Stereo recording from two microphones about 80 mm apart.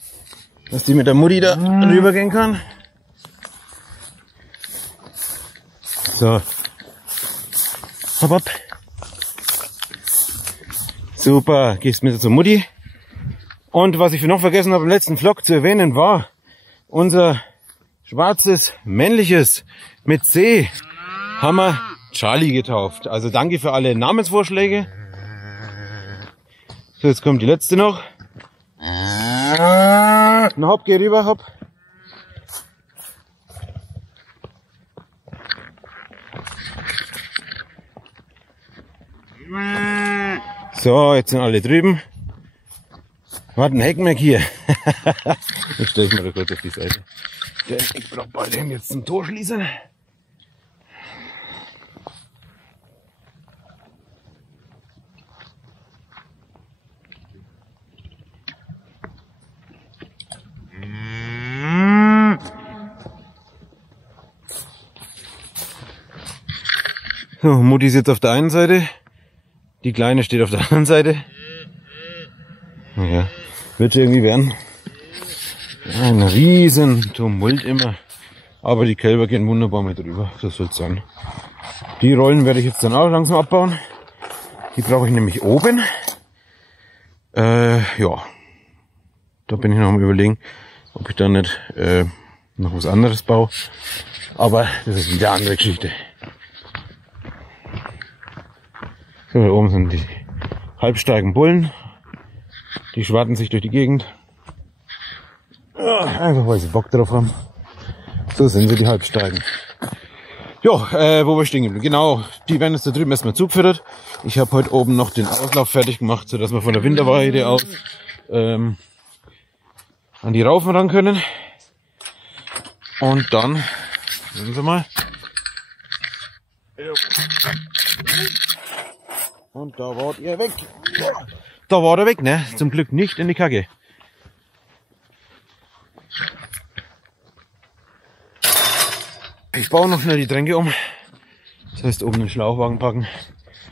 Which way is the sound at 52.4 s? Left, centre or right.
Right.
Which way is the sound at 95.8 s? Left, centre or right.
Centre.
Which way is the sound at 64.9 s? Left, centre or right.
Centre.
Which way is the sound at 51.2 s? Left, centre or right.
Right.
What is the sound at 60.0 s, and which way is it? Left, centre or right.
Chewing, centre.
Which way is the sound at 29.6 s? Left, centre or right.
Left.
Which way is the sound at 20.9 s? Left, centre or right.
Centre.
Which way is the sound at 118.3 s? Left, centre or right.
Centre.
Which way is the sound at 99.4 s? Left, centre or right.
Right.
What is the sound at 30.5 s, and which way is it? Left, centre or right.
A man's voice, right.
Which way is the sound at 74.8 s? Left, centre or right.
Centre.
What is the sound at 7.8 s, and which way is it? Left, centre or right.
Walk, left.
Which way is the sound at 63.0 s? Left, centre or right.
Right.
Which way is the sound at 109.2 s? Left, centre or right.
Centre.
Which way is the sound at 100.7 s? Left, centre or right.
Right.